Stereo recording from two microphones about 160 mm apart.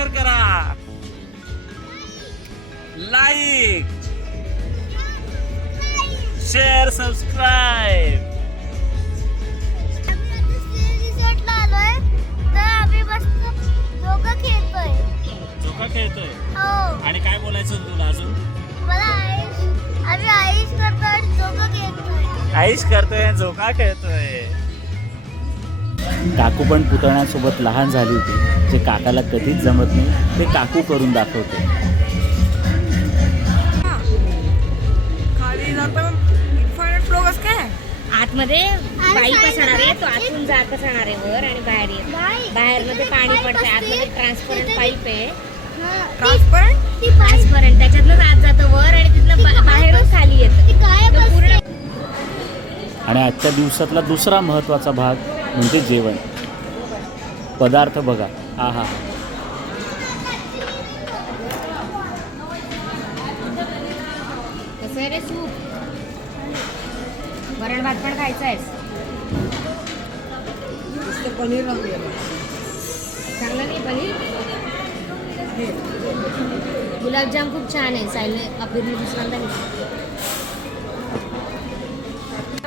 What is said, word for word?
करा, like, share, subscribe. झोका खेळतोय आणि काय बोलायचं तुला अजून? आम्ही आईश करतोय, झोका खेळतोय. आईश करतोय, झोका खेळतोय. काकू पण पुतण्यासोबत लहान झाली होती, जे काकाला कधीच जमत नाही ते काकू करून दाखवते. खाली जातो इन्फायनाइट फ्लो कसं काय? आतमध्ये बाई पसणार आहे, तो आतून जात पसणार आहे वर आणि बाहेर येत. बाहेर मध्ये पाणी पडतंय, आतमध्ये ट्रान्सपरंट पाईप आहे. ट्रान्सपरंट ट्रान्सपरंट त्याच्यातनं आत जातं वर आणि तिथनं बाहेरच खाली येतं. आणि आजच्या दिवसातला दुसरा महत्त्वाचा भाग म्हणजे जेवण. पदार्थ बघा, आहा, कसं आहे रे सूप. वरण भात पण खायचा आहेस? पनीर चांगलं नाही पनीर. गुलाबजाम खूप छान आहे. साईलने आपली दुसऱ्यांदा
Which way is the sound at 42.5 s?
30° right (ahead or behind).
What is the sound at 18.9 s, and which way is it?
Music, 25° left (ahead or behind).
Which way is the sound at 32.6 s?
65° left (ahead or behind).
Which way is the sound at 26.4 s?
30° right (ahead or behind).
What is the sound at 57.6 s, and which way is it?
Speech, 25° right (ahead or behind).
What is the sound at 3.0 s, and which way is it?
Music, 25° right (ahead or behind).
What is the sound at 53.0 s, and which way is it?
Speech, 30° right (ahead or behind).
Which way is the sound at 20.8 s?
10° left (ahead or behind).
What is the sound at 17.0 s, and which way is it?
Speech, 30° right (ahead or behind).